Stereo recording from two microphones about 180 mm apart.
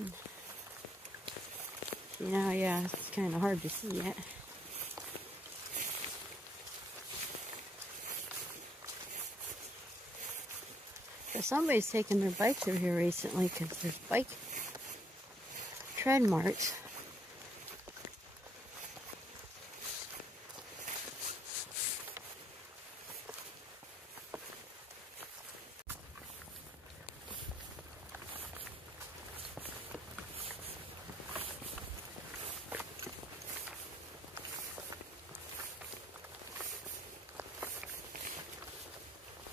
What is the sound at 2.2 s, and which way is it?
Speech, 5° right (ahead or behind).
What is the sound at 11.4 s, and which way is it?
Speech, 10° right (ahead or behind).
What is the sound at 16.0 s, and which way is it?
Speech, 15° right (ahead or behind).